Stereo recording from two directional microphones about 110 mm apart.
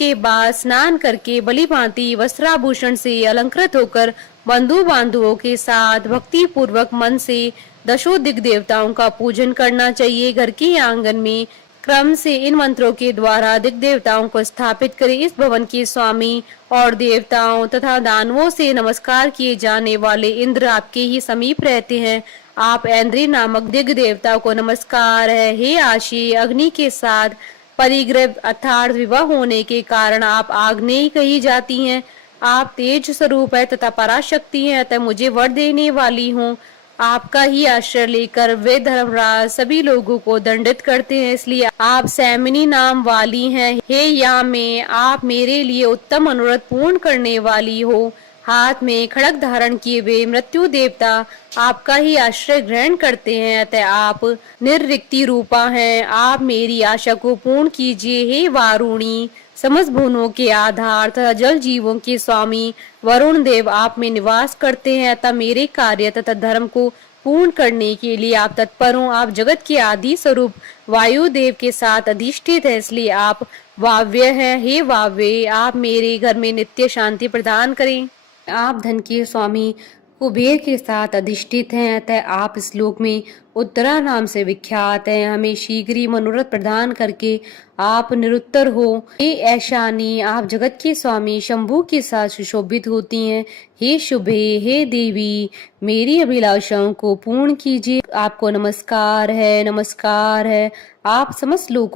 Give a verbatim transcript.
के बाद स्नान करके भलीभांति वस्त्राभूषण से अलंकृत होकर बंधु बांधवों के साथ भक्ति पूर्वक मन से दशों दिग् देवताओं का पूजन करना चाहिए। घर के आंगन में क्रम से इन मंत्रों के द्वारा दिग् देवताओं को स्थापित करें। इस भवन के स्वामी और देवताओं तथा दानवों से नमस्कार किए जाने वाले इंद्र आपके ही समीप रहते हैं। आप ऐन्द्री नामक दिग् देवता को नमस्कार है। हे आशी, अग्नि के साथ परिग्रह अर्थात विवाह होने के कारण आप आग्नेय कही जाती हैं। आप तेज स्वरूप है तथा पराशक्ति है, अतः मुझे वर देने वाली हूँ। आपका ही आश्रय लेकर वे धर्मराज सभी लोगों को दंडित करते हैं, इसलिए आप सैमिनी नाम वाली हैं। हे या में आप मेरे लिए उत्तम अनुरोध पूर्ण करने वाली हो। हाथ में खड़ग धारण किए हुए मृत्यु देवता आपका ही आश्रय ग्रहण करते हैं, अतः आप निर्रिक्ति रूपा हैं। आप मेरी आशा को पूर्ण कीजिए। हे वारुणी, समस्त भुवनों के आधार तथा जल जीवों के स्वामी वरुण देव आप में निवास करते हैं, अतः मेरे कार्य तथा धर्म को पूर्ण करने के लिए आप तत्पर हो। आप जगत के आदि स्वरूप वायु देव के साथ अधिष्ठित है, इसलिए आप वाव्य हैं। हे वाव्य, आप मेरे घर में नित्य शांति प्रदान करें। आप धन के स्वामी कुबेर के साथ अधिष्ठित हैं, अतः आप इस लोक में उत्तरा नाम से विख्यात हैं। हमें शीघ्र ही मनोरथ प्रदान करके आप निरुत्तर हो। हे ऐशानी, आप जगत के स्वामी शंभु के साथ सुशोभित होती हैं। हे शुभे, हे देवी, मेरी अभिलाषाओं को पूर्ण कीजिए। आपको नमस्कार है, नमस्कार है। आप समस्त लोगों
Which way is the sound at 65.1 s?
60° left (ahead or behind).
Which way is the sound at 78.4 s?
40° left (ahead or behind).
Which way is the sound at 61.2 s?
55° left (ahead or behind).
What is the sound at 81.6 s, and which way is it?
Speech, 45° left (ahead or behind).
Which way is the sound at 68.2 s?
55° left (ahead or behind).